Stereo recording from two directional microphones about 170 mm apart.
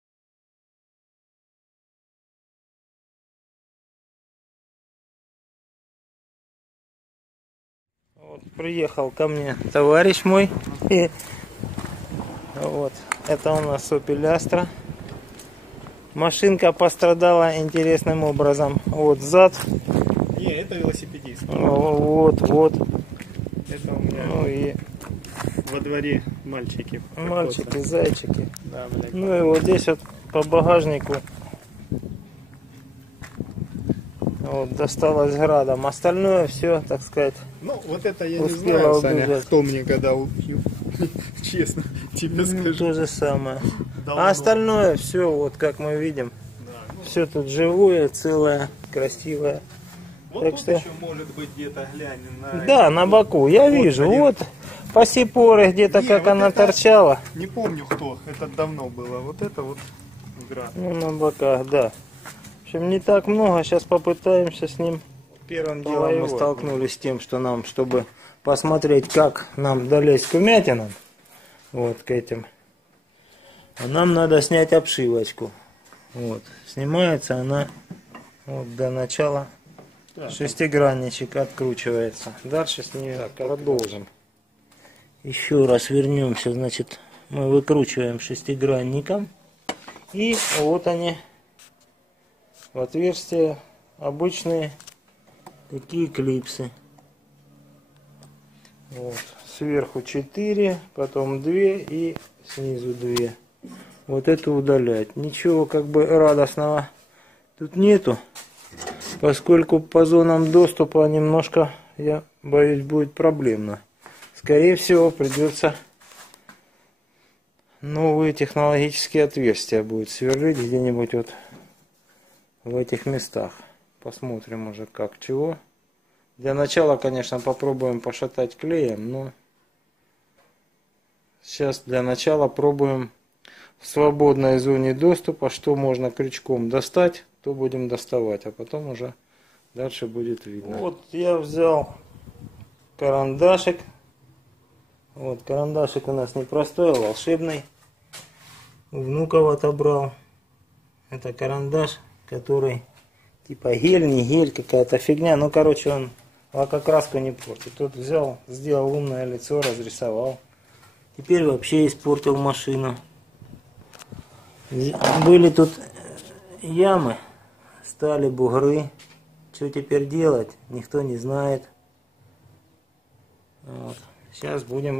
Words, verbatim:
Вот, приехал ко мне товарищ мой. Вот, это у нас Opel Astra. Машинка пострадала интересным образом. Вот зад. Не, это велосипедист. Вот, вот. Это у меня ну, и... во дворе мальчики. Мальчики, просто. Зайчики. Да, блядь, ну и вот здесь вот по багажнику вот досталось градом. Остальное все, так сказать. Ну вот это я не знаю, Саня, кто мне когда убил. Честно тебе скажу. Ну, то же самое. Давно. А остальное все, вот как мы видим, да, ну, все тут живое, целое, красивое. Вот так тут что... еще может быть где-то глянь на... Да, на боку, я вот вижу, один... вот по сей поры где-то как вот она торчала. Не помню кто, это давно было, вот это вот град. Ну на боках, да. В общем, не так много, сейчас попытаемся с ним. Первым делом мы столкнулись с тем, что нам, чтобы посмотреть, как нам долезть к вмятинам, вот к этим, нам надо снять обшивочку. Вот, снимается она вот до начала. Так. Шестигранничек откручивается. Дальше с нее так, продолжим. Еще раз вернемся. Значит, мы выкручиваем шестигранником. И вот они в отверстия обычные такие клипсы. Вот. Сверху четыре, потом две и снизу две. Вот это удалять. Ничего как бы радостного тут нету. Поскольку по зонам доступа немножко, я боюсь, будет проблемно. Скорее всего, придется новые технологические отверстия будет сверлить где-нибудь вот в этих местах. Посмотрим уже как, чего. Для начала, конечно, попробуем пошатать клеем, но сейчас для начала пробуем в свободной зоне доступа, что можно крючком достать, то будем доставать, а потом уже дальше будет видно. Вот я взял карандашик. Вот карандашик у нас не простой, а волшебный. У внуков отобрал. Это карандаш, который типа гель, не гель, какая-то фигня. Ну, короче, он лакокраску не портит. Тут взял, сделал умное лицо, разрисовал. Теперь вообще испортил машину. Были тут ямы, стали бугры. Что теперь делать, никто не знает. Вот. Сейчас будем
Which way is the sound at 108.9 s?
5° left (ahead or behind).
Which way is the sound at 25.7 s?
60° right (ahead or behind).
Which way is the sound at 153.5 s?
15° left (ahead or behind).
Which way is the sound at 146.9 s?
Centre (ahead or behind).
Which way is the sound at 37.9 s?
55° left (ahead or behind).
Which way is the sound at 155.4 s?
10° left (ahead or behind).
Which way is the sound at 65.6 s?
5° left (ahead or behind).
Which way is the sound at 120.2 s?
15° left (ahead or behind).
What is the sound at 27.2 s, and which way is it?
Speech, 15° left (ahead or behind).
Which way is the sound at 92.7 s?
Centre (ahead or behind).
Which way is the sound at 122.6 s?
15° left (ahead or behind).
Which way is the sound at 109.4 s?
Centre (ahead or behind).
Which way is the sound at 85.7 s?
Centre (ahead or behind).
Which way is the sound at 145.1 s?
Centre (ahead or behind).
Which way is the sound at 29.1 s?
Centre (ahead or behind).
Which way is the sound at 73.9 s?
30° left (ahead or behind).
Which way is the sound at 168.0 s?
10° right (ahead or behind).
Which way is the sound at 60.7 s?
10° left (ahead or behind).